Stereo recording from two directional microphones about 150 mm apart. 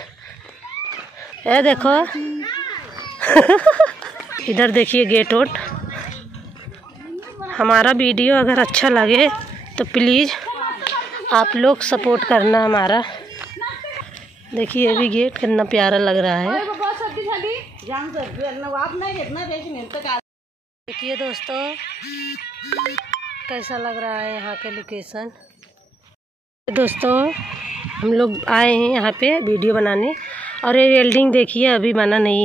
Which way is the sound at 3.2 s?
10° left (ahead or behind).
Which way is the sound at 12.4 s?
25° left (ahead or behind).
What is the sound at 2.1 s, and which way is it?
Children playing, 25° left (ahead or behind).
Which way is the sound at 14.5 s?
10° left (ahead or behind).